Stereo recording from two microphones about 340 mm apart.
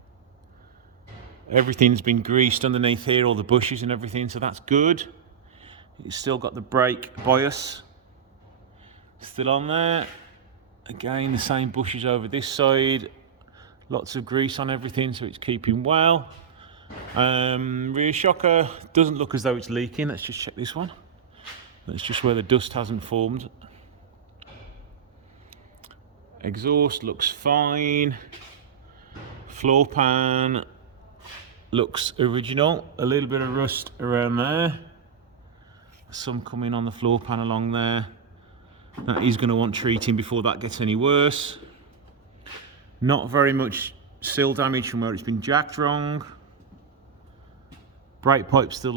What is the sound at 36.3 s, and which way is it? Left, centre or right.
A man's voice, centre.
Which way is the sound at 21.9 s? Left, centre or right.
Centre.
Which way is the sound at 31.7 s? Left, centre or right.
Centre.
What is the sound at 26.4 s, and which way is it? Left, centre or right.
Speech, right.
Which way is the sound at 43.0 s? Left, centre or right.
Centre.